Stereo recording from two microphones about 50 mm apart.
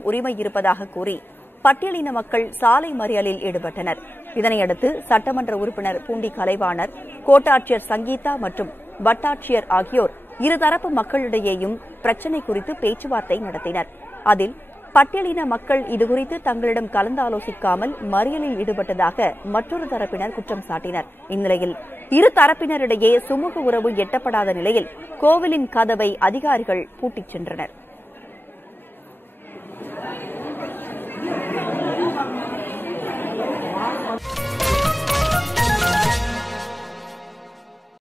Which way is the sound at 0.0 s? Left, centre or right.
Left.